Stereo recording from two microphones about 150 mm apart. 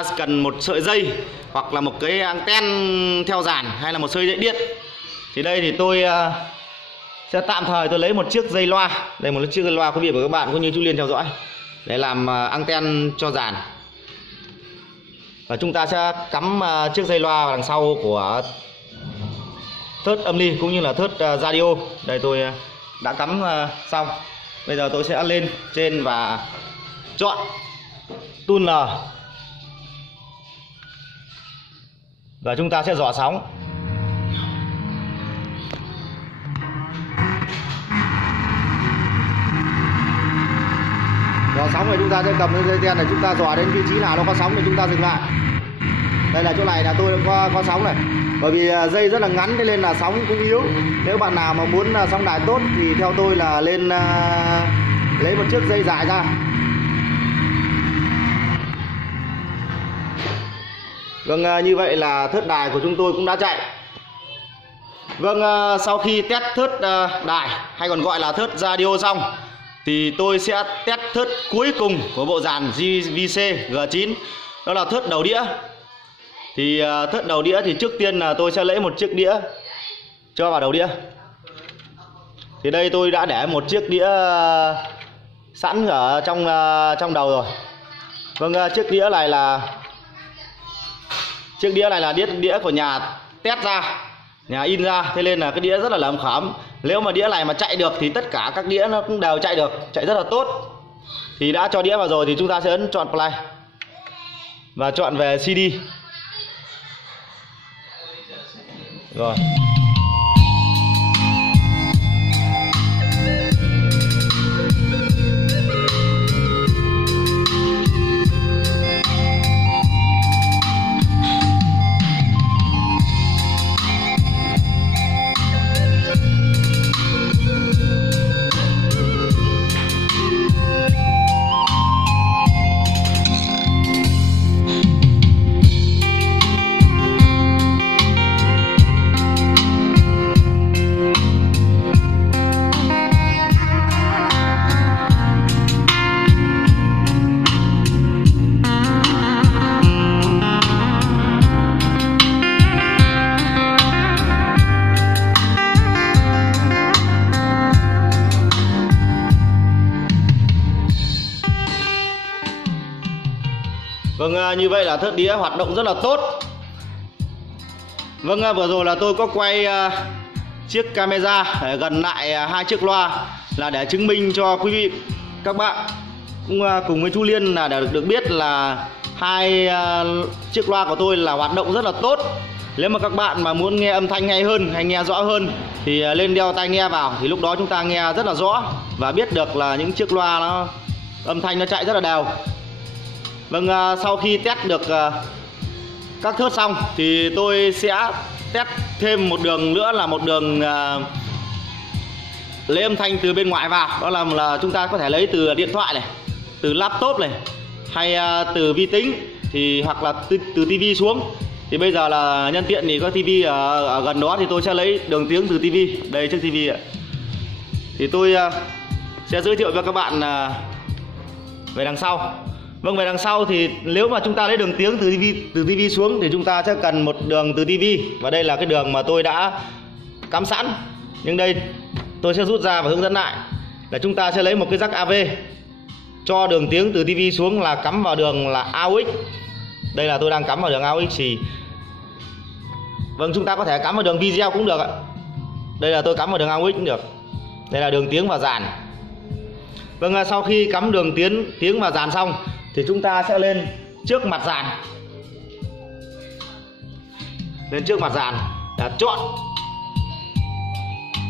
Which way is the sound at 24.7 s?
15° left (ahead or behind).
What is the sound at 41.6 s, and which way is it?
A man's voice, 20° right (ahead or behind).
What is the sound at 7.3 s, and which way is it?
A man's voice, 5° left (ahead or behind).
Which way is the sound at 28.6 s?
Centre (ahead or behind).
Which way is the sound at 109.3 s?
40° left (ahead or behind).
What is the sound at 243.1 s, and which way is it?
A man's voice, 5° left (ahead or behind).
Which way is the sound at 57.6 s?
40° right (ahead or behind).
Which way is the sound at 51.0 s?
25° right (ahead or behind).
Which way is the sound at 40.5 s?
25° left (ahead or behind).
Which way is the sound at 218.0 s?
Centre (ahead or behind).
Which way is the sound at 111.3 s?
30° left (ahead or behind).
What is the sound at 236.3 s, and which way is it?
A man's voice, 10° left (ahead or behind).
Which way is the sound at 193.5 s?
Centre (ahead or behind).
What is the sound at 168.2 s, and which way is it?
A man's voice, centre (ahead or behind).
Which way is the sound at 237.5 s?
5° left (ahead or behind).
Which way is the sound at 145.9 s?
5° left (ahead or behind).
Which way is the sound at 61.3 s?
20° right (ahead or behind).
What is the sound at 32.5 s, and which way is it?
A man's voice, 5° left (ahead or behind).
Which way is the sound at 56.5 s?
40° right (ahead or behind).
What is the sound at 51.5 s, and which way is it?
A man's voice, 35° right (ahead or behind).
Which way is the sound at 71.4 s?
5° left (ahead or behind).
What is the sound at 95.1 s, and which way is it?
A man's voice, centre (ahead or behind).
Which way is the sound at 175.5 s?
10° left (ahead or behind).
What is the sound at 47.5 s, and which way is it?
A man's voice, 35° right (ahead or behind).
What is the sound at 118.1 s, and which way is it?
Music, 25° right (ahead or behind).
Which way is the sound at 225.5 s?
35° left (ahead or behind).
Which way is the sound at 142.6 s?
35° right (ahead or behind).